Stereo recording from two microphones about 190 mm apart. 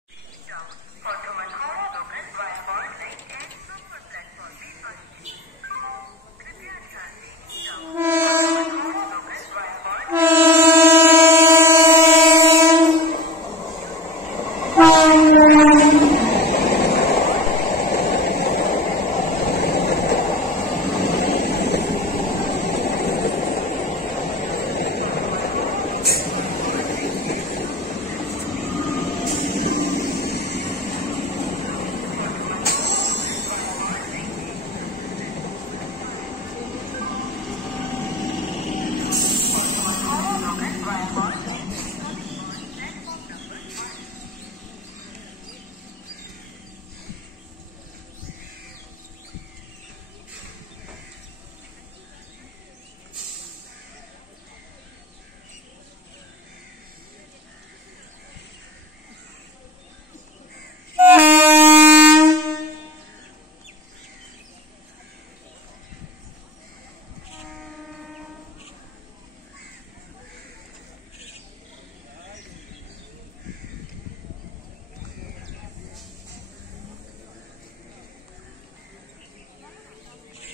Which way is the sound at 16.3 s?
60° left (ahead or behind).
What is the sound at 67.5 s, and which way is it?
Train, centre (ahead or behind).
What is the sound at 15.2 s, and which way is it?
Train, 55° left (ahead or behind).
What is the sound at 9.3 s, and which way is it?
Music, 60° right (ahead or behind).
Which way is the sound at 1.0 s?
60° right (ahead or behind).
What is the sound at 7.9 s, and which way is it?
Train, 10° right (ahead or behind).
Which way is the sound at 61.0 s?
10° right (ahead or behind).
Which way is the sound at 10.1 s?
10° right (ahead or behind).